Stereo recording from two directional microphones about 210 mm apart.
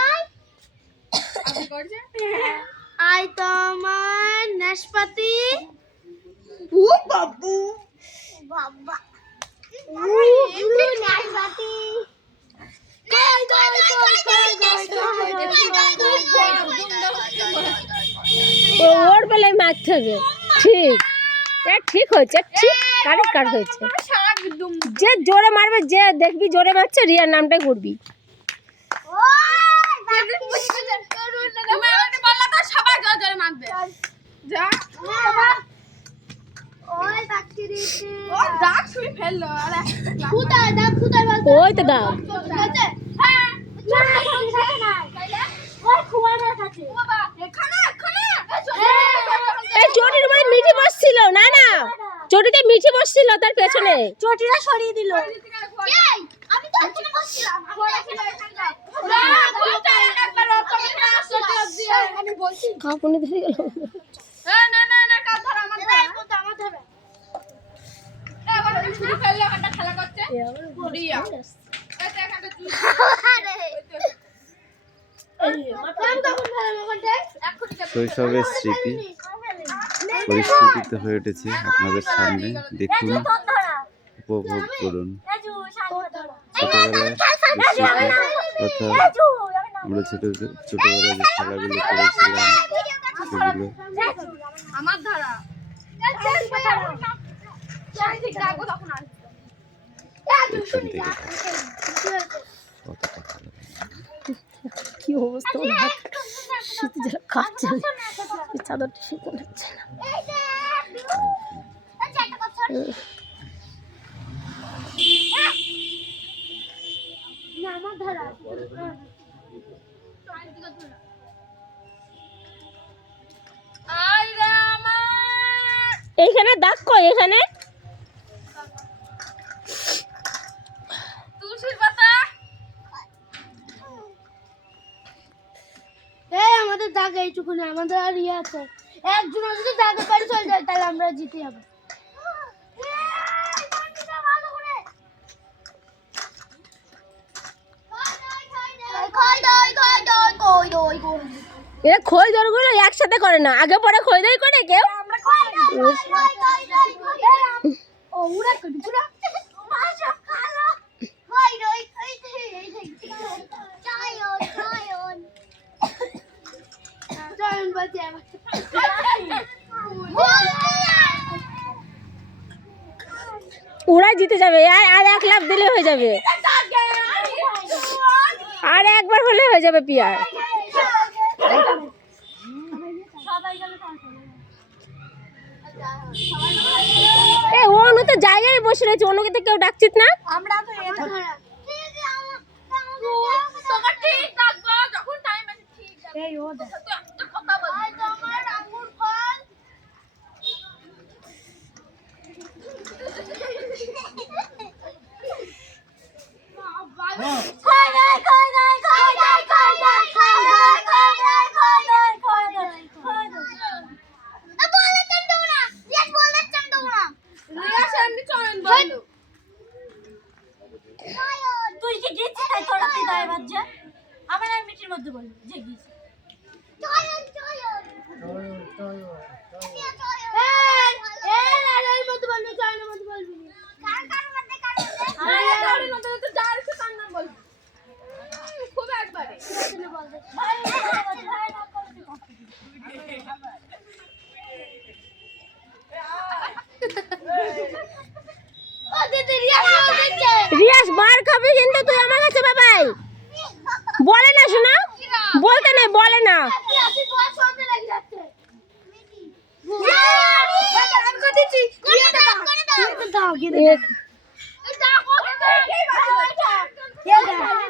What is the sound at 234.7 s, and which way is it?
Children playing, 20° right (ahead or behind).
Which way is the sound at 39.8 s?
40° right (ahead or behind).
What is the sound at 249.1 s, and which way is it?
Children playing, 20° left (ahead or behind).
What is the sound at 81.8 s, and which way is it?
Speech, centre (ahead or behind).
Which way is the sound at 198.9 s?
10° right (ahead or behind).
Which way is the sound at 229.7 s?
Centre (ahead or behind).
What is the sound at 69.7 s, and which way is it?
Speech, 30° left (ahead or behind).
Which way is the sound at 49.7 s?
20° left (ahead or behind).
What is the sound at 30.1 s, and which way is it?
Speech, 10° right (ahead or behind).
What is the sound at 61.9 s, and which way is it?
Speech, 15° right (ahead or behind).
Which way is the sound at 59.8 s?
30° left (ahead or behind).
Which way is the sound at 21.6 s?
15° left (ahead or behind).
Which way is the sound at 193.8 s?
10° right (ahead or behind).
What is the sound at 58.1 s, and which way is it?
Speech, 20° left (ahead or behind).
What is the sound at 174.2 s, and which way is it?
A woman's voice, 15° left (ahead or behind).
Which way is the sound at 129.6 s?
20° left (ahead or behind).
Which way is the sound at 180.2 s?
10° right (ahead or behind).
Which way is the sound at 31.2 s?
20° right (ahead or behind).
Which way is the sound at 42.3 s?
20° right (ahead or behind).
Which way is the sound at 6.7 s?
20° left (ahead or behind).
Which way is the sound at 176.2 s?
15° right (ahead or behind).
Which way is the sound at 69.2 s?
30° left (ahead or behind).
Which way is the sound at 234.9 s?
15° right (ahead or behind).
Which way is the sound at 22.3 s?
15° left (ahead or behind).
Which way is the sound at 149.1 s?
15° right (ahead or behind).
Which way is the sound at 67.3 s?
20° left (ahead or behind).